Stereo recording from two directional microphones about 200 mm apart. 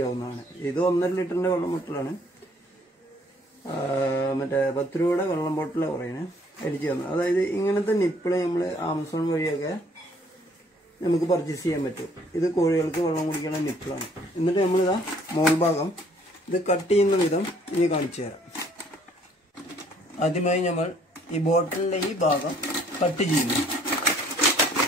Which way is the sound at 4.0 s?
10° left (ahead or behind).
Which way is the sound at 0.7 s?
15° left (ahead or behind).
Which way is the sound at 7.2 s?
10° left (ahead or behind).